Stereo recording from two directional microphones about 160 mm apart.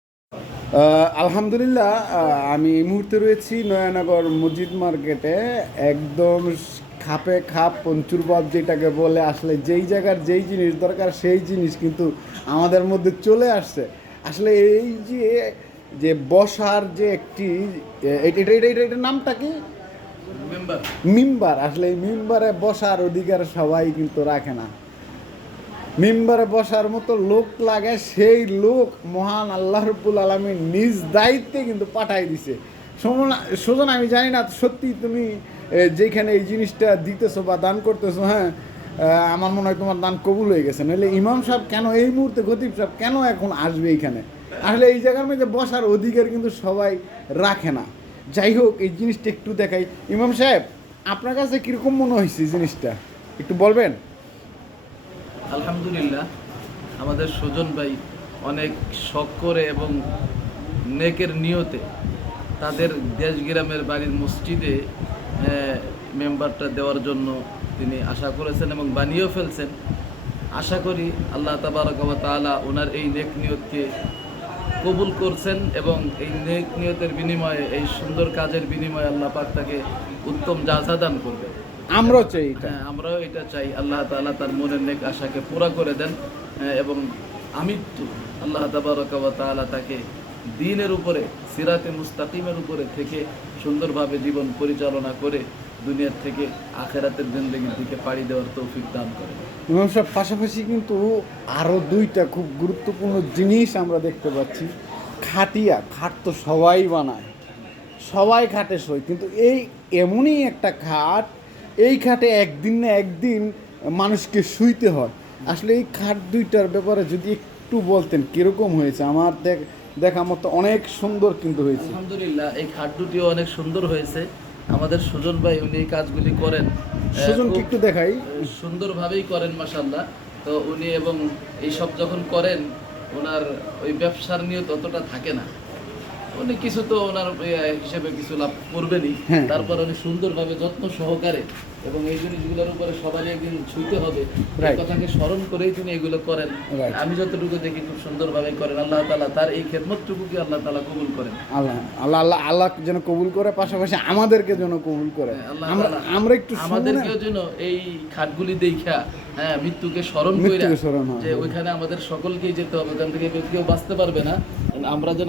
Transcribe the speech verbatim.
আলহামদুলিল্লাহ, আমি এই মুহূর্তে রয়েছি নয়ানগর মসজিদ মার্কেটে, একদম খাপে খাপ পঞ্চুরবাদ যেটাকে বলে। আসলে যেই জায়গার যেই জিনিস দরকার সেই জিনিস কিন্তু আমাদের মধ্যে চলে আসছে। আসলে এই যে যে বসার যে একটি এটা এটা এটা এটার নামটা কি মিম্বার মিম্বার আসলে এই মিম্বারে বসার অধিকার সবাই কিন্তু রাখে না। মিম্বারে বসার মতো লোক লাগে, সেই লোক মহান আল্লাহ রাব্বুল আলামিন নিজ দায়িত্বে কিন্তু পাঠাই দিছে। সুজন, আমি জানি না সত্যি তুমি যেখানে এই জিনিসটা দিতেছো বা দান করতেছো, হ্যাঁ আমার মনে হয় তোমার দান কবুল হয়ে গেছে। নাহলে ইমাম সাহেব কেন এই মুহূর্তে, খতিব সাহেব কেন এখন আসবে এইখানে? আসলে এই জায়গার মধ্যে বসার অধিকার কিন্তু সবাই রাখে না। যাই হোক, এই জিনিসটা একটু দেখাই। ইমাম সাহেব, আপনার কাছে কীরকম মনে হয়েছে এই জিনিসটা একটু বলবেন? আলহামদুলিল্লাহ, আমাদের সুজন ভাই অনেক শখ করে এবং নেকের নিয়তে তাদের দেশ গ্রামের বাড়ির মসজিদে মেম্বারটা দেওয়ার জন্য তিনি আশা করেছেন এবং বানিয়েও ফেলছেন। আশা করি আল্লাহ তাবারক ওয়া তাআলা ওনার এই নেক নিয়তকে কবুল করছেন এবং এই নেক নিয়তের বিনিময়ে, এই সুন্দর কাজের বিনিময়ে আল্লাহ পাক তাকে উত্তম জাযা দান করবে। আমরাও চাই, হ্যাঁ আমরাও এটা চাই। আল্লাহ তাআলা তার মনের নেক আশাকে পুরা করে দেন এবং আমৃত্যু আল্লাহ তাবারক ওয়া তাআলা তাকে দ্বীনের উপরে, সিরাতে মুস্তাকিমের উপরে থেকে সুন্দরভাবে জীবন পরিচালনা করে দুনিয়ার থেকে আখেরাতের জিন্দেগির দিকে পাড়ি দেওয়ার তৌফিক দান করেন। ইমাম সাহেব, পাশাপাশি কিন্তু আরও দুইটা খুব গুরুত্বপূর্ণ জিনিস আমরা দেখতে পাচ্ছি। খাটিয়া, খাট তো সবাই বানায়, সবাই খাটে সই, কিন্তু এই এমনই একটা খাট, এই খাটে একদিন না একদিন মানুষকে শুইতে হয়। আসলে এই খাট দুইটার ব্যাপারে যদি একটু বলতেন কীরকম হয়েছে? আমার দেখ দেখা মতো অনেক সুন্দর কিন্তু হয়েছে। আলহামদুলিল্লাহ, এই খাট দুটিও অনেক সুন্দর হয়েছে। আমাদের সুজন ভাই উনি এই কাজগুলি করেন, সুজন কি একটু দেখাই, সুন্দরভাবেই করেন মাশাআল্লাহ। তো উনি এবং এইসব যখন করেন ওনার ওই ব্যবসার নিয়ত অতটা থাকে না, উনি কিছু তো ওনার হিসেবে কিছু লাভ করবেনই, তারপর উনি সুন্দরভাবে যত্ন সহকারে এবং এই জিনিসগুলোর উপরে সবাই একদিন ছুঁতে হবে এই কথাকে স্মরণ করেই তিনি এগুলো করেন। আমি যতটুকু দেখি খুব সুন্দরভাবে করেন। আল্লাহ তাআলা তার এই খেদমতটুকুকে আল্লাহ তাআলা কবুল করেন। আল্লাহ আল্লাহ আল্লাহ আল্লাহ যেন কবুল করে, পাশাপাশি আমাদেরকে যেন কবুল করে। আমরা আমরা একটু আমাদেরকেও যেন এই খাটগুলি দেখা হ্যাঁ মৃত্যুকে স্মরণ করে, যে ওইখানে আমাদের সকলকেই যেতে হবে, ওখান থেকে কেউ বাঁচতে পারবে না, আমরা যেন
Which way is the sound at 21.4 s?
20° left (ahead or behind).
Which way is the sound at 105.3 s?
15° left (ahead or behind).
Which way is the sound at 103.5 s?
15° left (ahead or behind).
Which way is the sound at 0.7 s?
10° left (ahead or behind).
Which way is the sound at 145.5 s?
15° right (ahead or behind).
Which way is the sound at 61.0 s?
10° left (ahead or behind).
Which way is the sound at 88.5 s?
15° left (ahead or behind).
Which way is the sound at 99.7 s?
15° left (ahead or behind).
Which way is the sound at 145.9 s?
10° left (ahead or behind).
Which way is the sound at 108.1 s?
15° left (ahead or behind).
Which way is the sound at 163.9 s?
25° right (ahead or behind).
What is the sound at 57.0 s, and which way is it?
A man's voice, 10° left (ahead or behind).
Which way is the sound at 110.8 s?
25° left (ahead or behind).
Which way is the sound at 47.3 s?
15° left (ahead or behind).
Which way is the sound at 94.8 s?
10° left (ahead or behind).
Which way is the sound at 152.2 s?
10° left (ahead or behind).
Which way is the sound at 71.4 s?
10° left (ahead or behind).